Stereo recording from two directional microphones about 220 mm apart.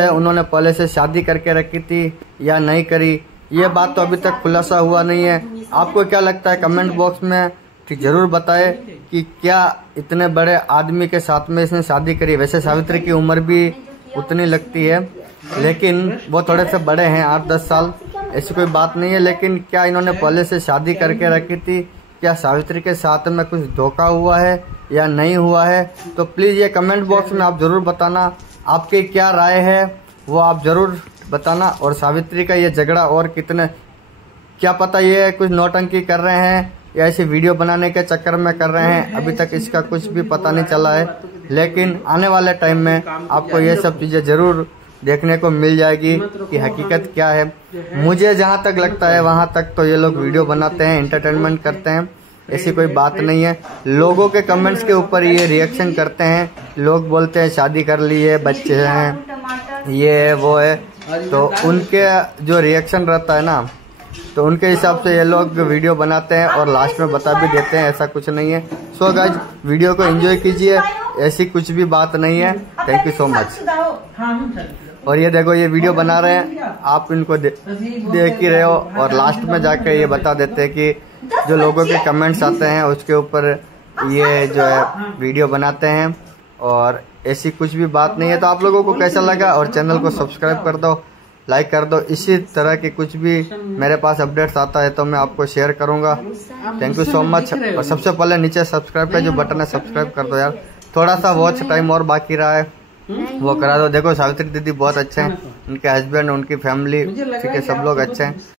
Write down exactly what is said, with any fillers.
उन्होंने पहले से शादी करके रखी थी या नहीं करी, ये बात तो अभी तक खुलासा हुआ नहीं है। आपको क्या लगता है कमेंट बॉक्स में जरूर बताएं कि क्या इतने बड़े आदमी के साथ में इसने शादी करी। वैसे सावित्री की उम्र भी उतनी लगती है, लेकिन वो थोड़े से बड़े हैं, आठ दस साल, ऐसी कोई बात नहीं है। लेकिन क्या इन्होंने पहले से शादी करके रखी थी, क्या सावित्री के साथ में कुछ धोखा हुआ है या नहीं हुआ है, तो प्लीज़ ये कमेंट बॉक्स में आप ज़रूर बताना। आपकी क्या राय है वो आप ज़रूर बताना। और सावित्री का ये झगड़ा और कितने, क्या पता ये कुछ नौटंकी कर रहे हैं या ऐसी वीडियो बनाने के चक्कर में कर रहे हैं, अभी तक इसका कुछ भी पता नहीं चला है। लेकिन आने वाले टाइम में आपको ये सब चीज़ें ज़रूर देखने को मिल जाएगी कि हकीकत क्या है। मुझे जहाँ तक लगता है वहाँ तक तो ये लोग वीडियो बनाते हैं, एंटरटेनमेंट करते हैं, ऐसी कोई बात नहीं है। लोगों के कमेंट्स के ऊपर ये रिएक्शन करते हैं, लोग बोलते हैं शादी कर ली है, बच्चे हैं, ये है वो है, तो उनके जो रिएक्शन रहता है ना, तो उनके हिसाब से ये लोग वीडियो बनाते हैं और लास्ट में बता भी देते हैं, ऐसा कुछ नहीं है। सो गाइज वीडियो को एंजॉय कीजिए, ऐसी कुछ भी बात नहीं है। Thank you so much. और ये देखो ये वीडियो बना रहे हैं, आप इनको दे, देख ही रहे हो और लास्ट में जाकर ये बता देते हैं कि जो लोगों के कमेंट्स आते हैं उसके ऊपर ये जो है वीडियो बनाते हैं, और ऐसी कुछ भी बात नहीं है। तो आप लोगों को कैसा लगा, और चैनल को सब्सक्राइब कर दो, लाइक कर दो। इसी तरह के कुछ भी मेरे पास अपडेट्स आता है तो मैं आपको शेयर करूंगा। Thank you so much. और सबसे पहले नीचे सब्सक्राइब पे जो बटन है सब्सक्राइब कर दो यार। थोड़ा सा वॉच टाइम और बाकी रहा है, वो करा दो। देखो सावित्री दीदी बहुत अच्छे हैं, उनके हस्बैंड, उनकी फैमिली, ठीक है, सब लोग अच्छे हैं।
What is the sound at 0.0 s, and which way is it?
Speech, 20° right (ahead or behind).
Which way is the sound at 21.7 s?
25° right (ahead or behind).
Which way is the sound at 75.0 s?
20° right (ahead or behind).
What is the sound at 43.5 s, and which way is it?
Speech, 20° right (ahead or behind).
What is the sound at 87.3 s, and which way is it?
Speech, 15° right (ahead or behind).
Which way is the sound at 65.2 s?
20° right (ahead or behind).